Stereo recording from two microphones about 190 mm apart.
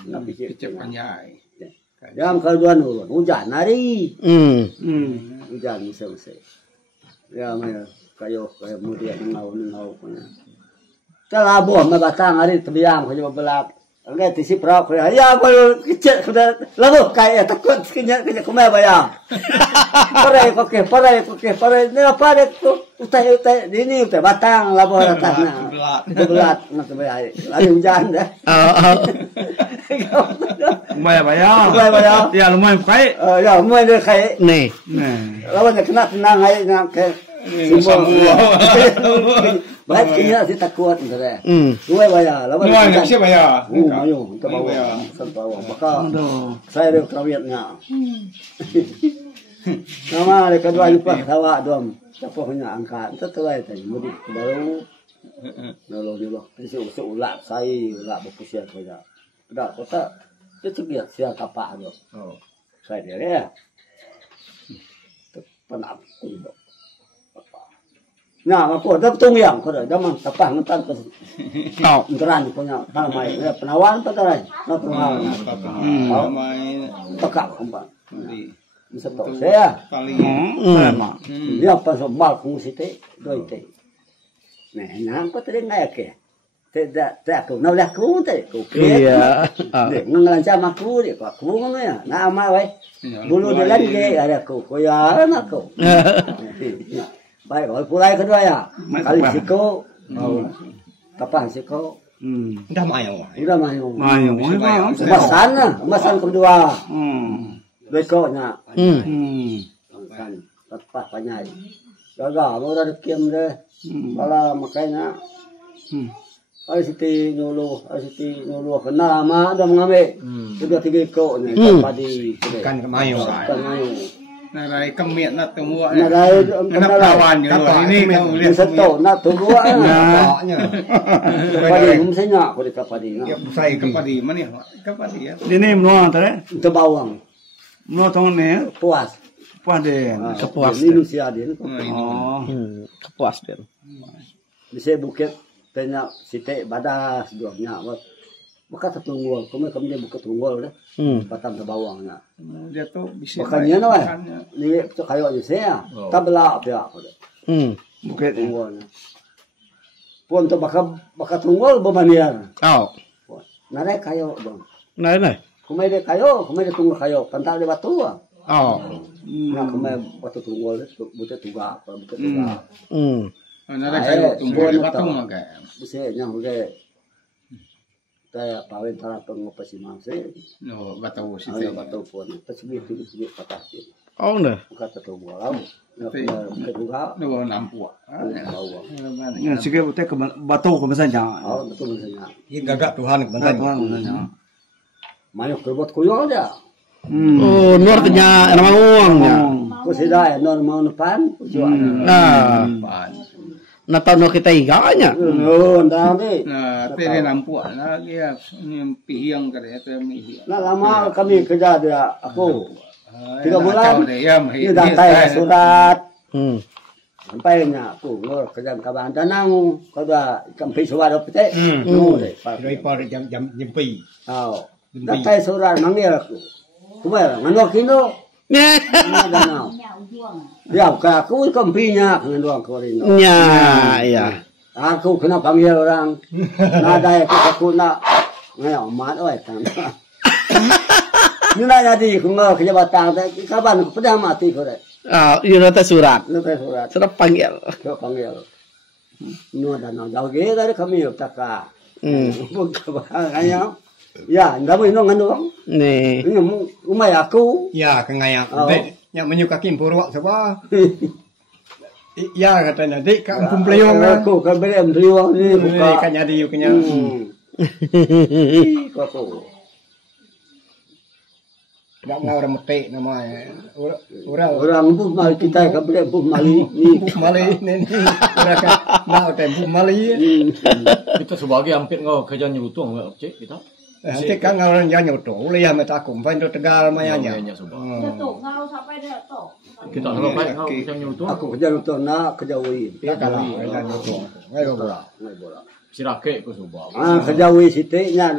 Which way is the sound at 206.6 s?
65° left (ahead or behind).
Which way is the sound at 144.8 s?
15° left (ahead or behind).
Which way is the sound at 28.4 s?
45° left (ahead or behind).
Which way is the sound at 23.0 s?
15° left (ahead or behind).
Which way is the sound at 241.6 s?
10° left (ahead or behind).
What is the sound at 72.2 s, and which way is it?
Speech, 15° left (ahead or behind).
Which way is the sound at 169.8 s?
15° left (ahead or behind).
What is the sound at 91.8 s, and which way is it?
A man's voice, 15° left (ahead or behind).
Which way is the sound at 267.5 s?
40° left (ahead or behind).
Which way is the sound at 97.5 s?
15° left (ahead or behind).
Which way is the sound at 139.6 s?
50° right (ahead or behind).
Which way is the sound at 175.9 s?
15° left (ahead or behind).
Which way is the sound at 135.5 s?
50° right (ahead or behind).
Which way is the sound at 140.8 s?
15° left (ahead or behind).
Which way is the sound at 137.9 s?
50° right (ahead or behind).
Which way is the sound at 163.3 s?
15° left (ahead or behind).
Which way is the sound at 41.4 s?
35° left (ahead or behind).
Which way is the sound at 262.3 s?
55° right (ahead or behind).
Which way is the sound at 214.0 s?
65° left (ahead or behind).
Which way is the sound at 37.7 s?
65° left (ahead or behind).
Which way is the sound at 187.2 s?
65° left (ahead or behind).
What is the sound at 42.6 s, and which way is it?
A man's voice, 65° left (ahead or behind).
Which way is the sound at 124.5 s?
65° left (ahead or behind).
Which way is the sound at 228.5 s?
45° left (ahead or behind).